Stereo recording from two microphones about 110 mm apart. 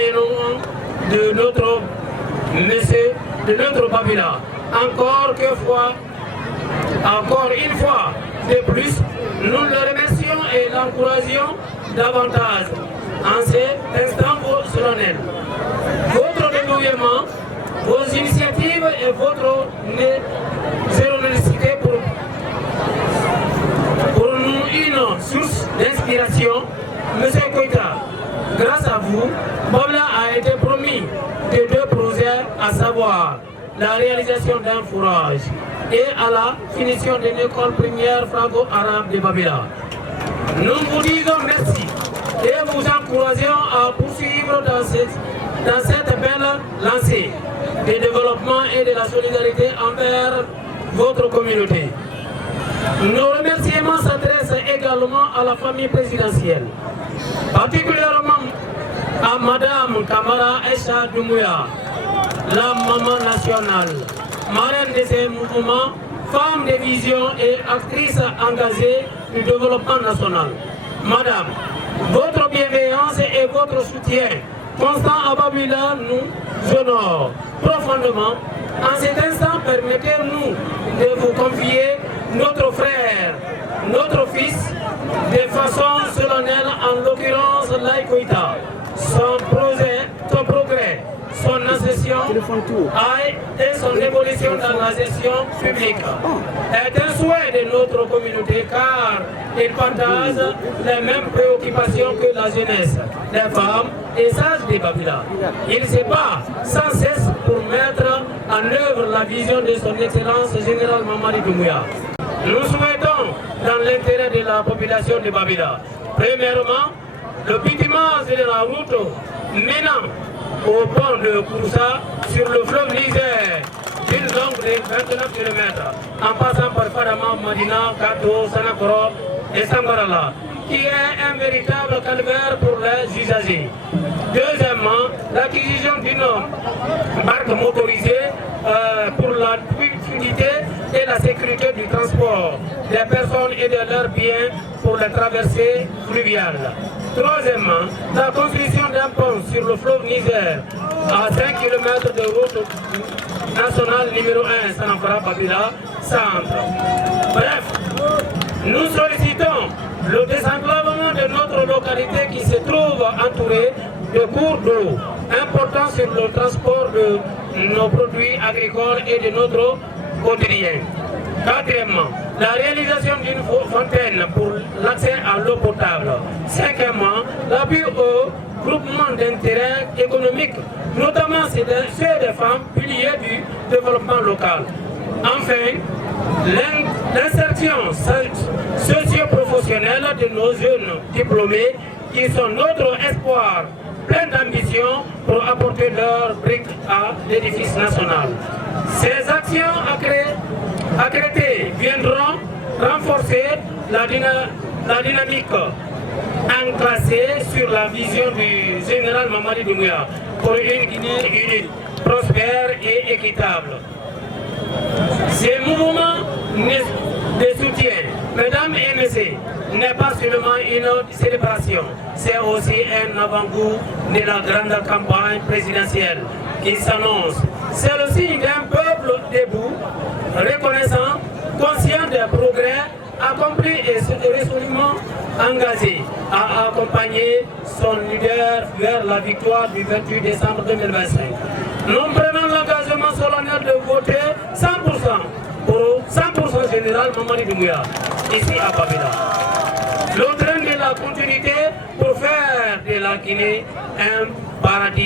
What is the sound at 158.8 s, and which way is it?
A man's voice, 55° right (ahead or behind).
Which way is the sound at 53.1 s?
50° right (ahead or behind).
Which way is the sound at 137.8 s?
55° right (ahead or behind).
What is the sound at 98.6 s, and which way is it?
A man's voice, 50° right (ahead or behind).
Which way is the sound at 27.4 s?
55° right (ahead or behind).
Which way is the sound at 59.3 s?
50° right (ahead or behind).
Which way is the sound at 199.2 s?
55° right (ahead or behind).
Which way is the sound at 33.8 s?
55° right (ahead or behind).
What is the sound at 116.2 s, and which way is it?
A man's voice, 50° right (ahead or behind).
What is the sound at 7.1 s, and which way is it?
Speech, 55° right (ahead or behind).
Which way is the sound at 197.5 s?
55° right (ahead or behind).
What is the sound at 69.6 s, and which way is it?
Speech, 50° right (ahead or behind).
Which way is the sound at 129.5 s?
55° right (ahead or behind).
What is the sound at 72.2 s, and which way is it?
Speech, 50° right (ahead or behind).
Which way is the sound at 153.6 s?
50° right (ahead or behind).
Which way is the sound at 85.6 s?
55° right (ahead or behind).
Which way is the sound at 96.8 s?
55° right (ahead or behind).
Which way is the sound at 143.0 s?
50° right (ahead or behind).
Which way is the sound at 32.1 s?
55° right (ahead or behind).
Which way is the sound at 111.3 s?
50° right (ahead or behind).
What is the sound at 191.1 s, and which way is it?
A man's voice, 55° right (ahead or behind).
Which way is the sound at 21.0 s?
55° right (ahead or behind).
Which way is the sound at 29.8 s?
55° right (ahead or behind).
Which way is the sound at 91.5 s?
50° right (ahead or behind).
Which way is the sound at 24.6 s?
50° right (ahead or behind).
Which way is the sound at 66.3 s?
55° right (ahead or behind).